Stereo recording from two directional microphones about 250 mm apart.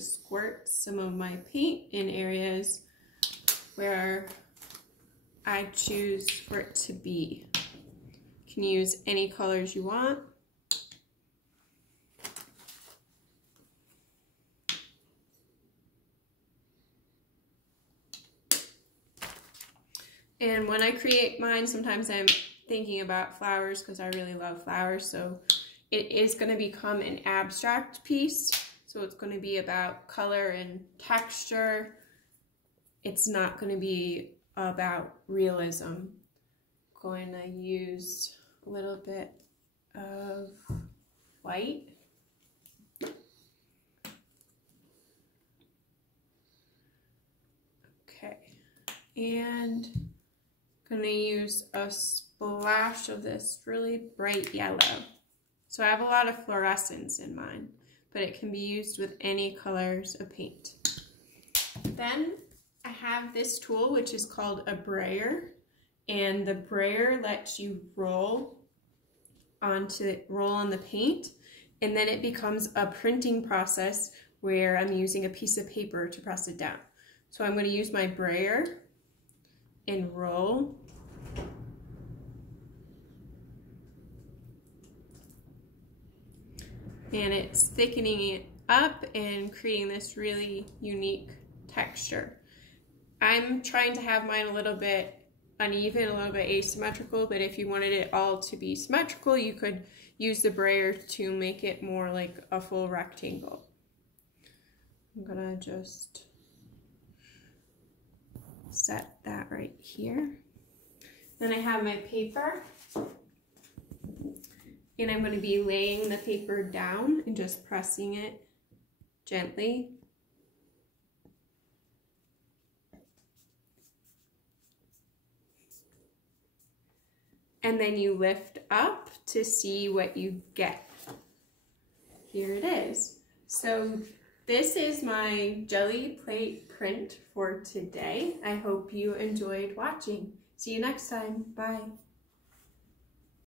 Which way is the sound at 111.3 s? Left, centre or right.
Left.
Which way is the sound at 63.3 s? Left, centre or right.
Left.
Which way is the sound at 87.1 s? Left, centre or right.
Left.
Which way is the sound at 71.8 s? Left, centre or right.
Left.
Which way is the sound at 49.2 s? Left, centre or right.
Left.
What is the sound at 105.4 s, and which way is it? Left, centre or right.
A woman's voice, left.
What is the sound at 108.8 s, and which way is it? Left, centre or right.
A woman's voice, left.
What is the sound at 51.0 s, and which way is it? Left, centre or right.
Speech, left.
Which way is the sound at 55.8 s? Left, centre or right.
Left.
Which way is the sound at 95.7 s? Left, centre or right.
Left.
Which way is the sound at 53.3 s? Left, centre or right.
Left.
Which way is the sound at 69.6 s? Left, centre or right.
Left.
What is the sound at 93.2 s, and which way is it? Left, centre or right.
A woman's voice, left.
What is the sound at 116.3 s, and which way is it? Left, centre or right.
A woman's voice, left.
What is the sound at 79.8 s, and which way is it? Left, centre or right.
A woman's voice, left.